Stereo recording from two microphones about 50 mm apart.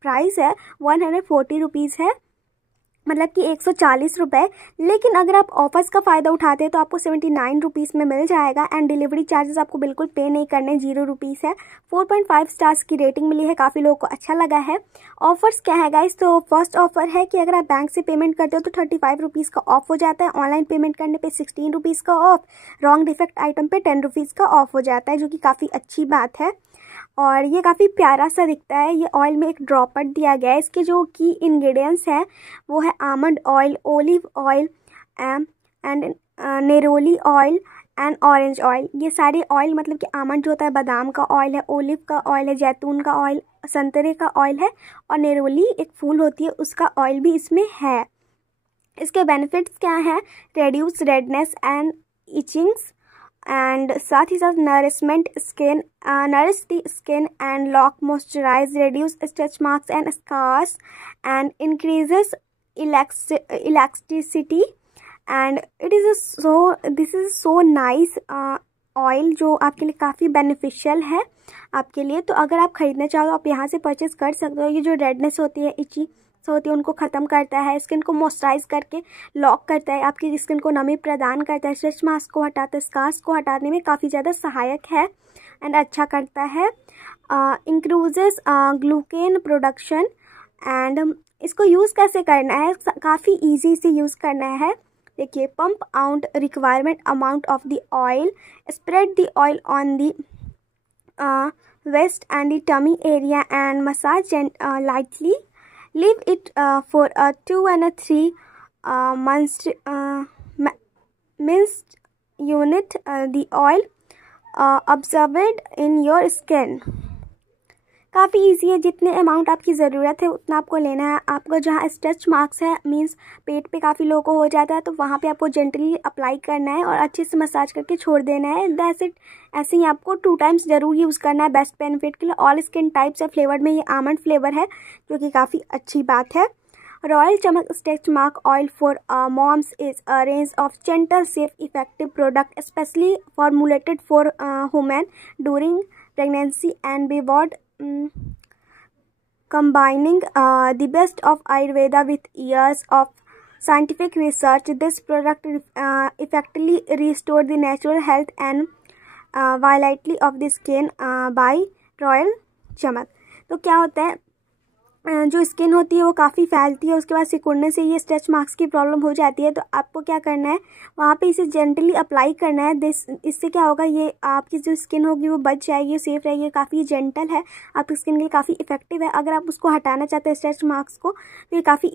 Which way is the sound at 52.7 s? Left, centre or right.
Right.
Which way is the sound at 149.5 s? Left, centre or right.
Right.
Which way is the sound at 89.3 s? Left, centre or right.
Right.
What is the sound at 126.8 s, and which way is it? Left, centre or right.
Speech, right.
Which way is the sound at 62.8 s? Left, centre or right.
Right.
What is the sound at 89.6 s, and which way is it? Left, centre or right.
Speech, right.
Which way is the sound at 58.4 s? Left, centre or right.
Right.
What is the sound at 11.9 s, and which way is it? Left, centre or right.
A woman's voice, right.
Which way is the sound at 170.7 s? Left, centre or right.
Right.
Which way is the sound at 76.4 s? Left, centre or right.
Right.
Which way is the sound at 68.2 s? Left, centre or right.
Right.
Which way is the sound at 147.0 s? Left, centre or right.
Right.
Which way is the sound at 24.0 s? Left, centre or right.
Right.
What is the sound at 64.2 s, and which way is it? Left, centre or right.
A woman's voice, right.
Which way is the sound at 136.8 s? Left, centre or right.
Right.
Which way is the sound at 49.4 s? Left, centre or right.
Right.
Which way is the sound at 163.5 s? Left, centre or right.
Right.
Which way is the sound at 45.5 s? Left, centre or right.
Right.